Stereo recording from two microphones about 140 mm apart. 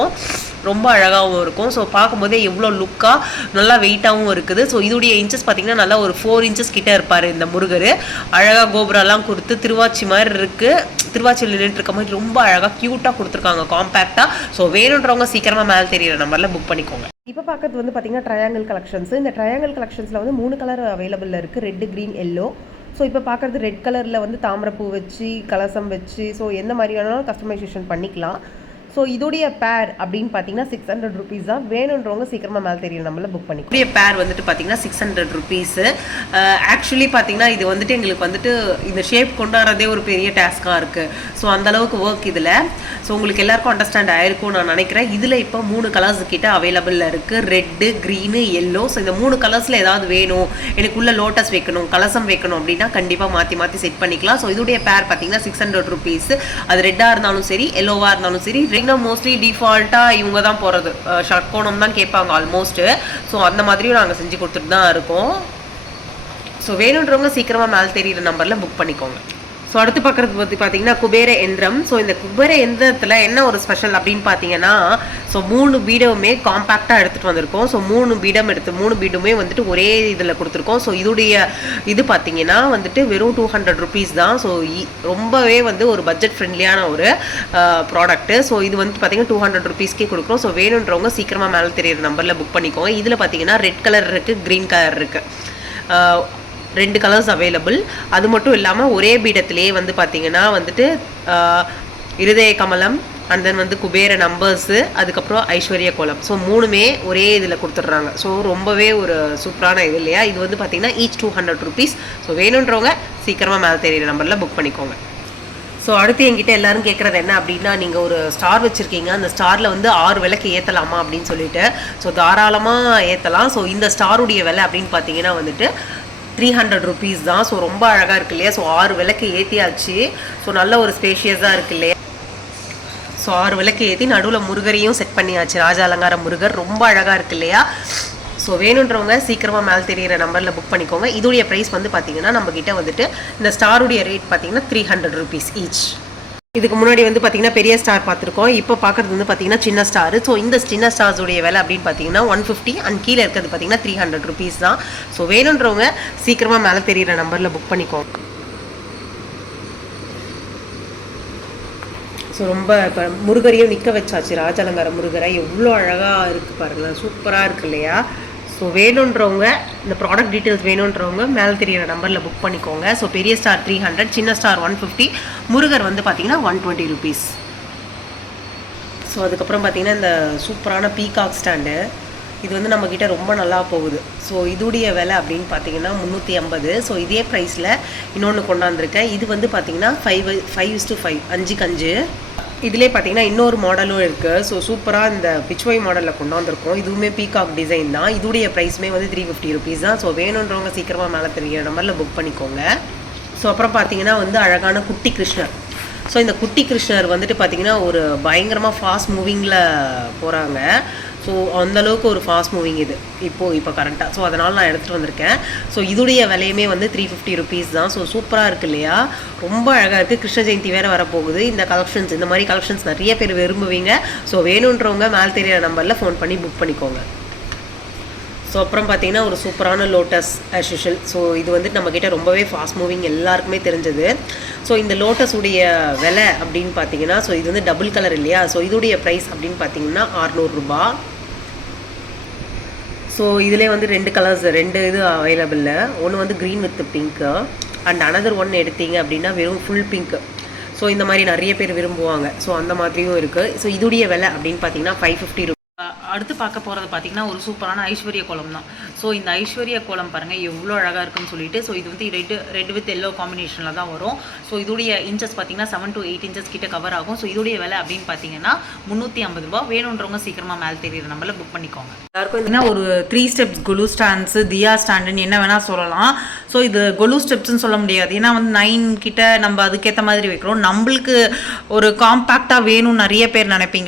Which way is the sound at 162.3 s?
5° right (ahead or behind).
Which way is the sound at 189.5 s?
Centre (ahead or behind).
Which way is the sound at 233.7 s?
Centre (ahead or behind).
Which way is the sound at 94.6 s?
Centre (ahead or behind).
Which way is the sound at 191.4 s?
Centre (ahead or behind).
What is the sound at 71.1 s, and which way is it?
A woman's voice, 10° right (ahead or behind).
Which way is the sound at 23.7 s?
15° right (ahead or behind).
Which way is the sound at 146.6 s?
10° right (ahead or behind).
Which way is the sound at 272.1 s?
10° right (ahead or behind).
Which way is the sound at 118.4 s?
5° right (ahead or behind).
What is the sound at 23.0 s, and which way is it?
A woman's voice, 15° right (ahead or behind).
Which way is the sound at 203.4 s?
5° right (ahead or behind).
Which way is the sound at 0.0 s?
5° left (ahead or behind).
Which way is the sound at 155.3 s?
Centre (ahead or behind).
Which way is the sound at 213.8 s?
5° left (ahead or behind).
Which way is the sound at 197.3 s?
5° left (ahead or behind).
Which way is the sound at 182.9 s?
Centre (ahead or behind).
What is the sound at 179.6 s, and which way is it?
Speech, 5° right (ahead or behind).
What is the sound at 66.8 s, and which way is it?
A woman's voice, 5° right (ahead or behind).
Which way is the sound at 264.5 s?
5° right (ahead or behind).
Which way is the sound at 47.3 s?
5° right (ahead or behind).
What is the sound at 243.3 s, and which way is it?
Speech, 15° right (ahead or behind).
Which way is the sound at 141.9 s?
Centre (ahead or behind).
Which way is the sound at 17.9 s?
10° right (ahead or behind).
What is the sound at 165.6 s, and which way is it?
Speech, 15° left (ahead or behind).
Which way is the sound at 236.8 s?
5° left (ahead or behind).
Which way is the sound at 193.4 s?
5° left (ahead or behind).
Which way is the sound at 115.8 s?
10° right (ahead or behind).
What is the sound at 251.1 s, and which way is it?
Speech, 10° right (ahead or behind).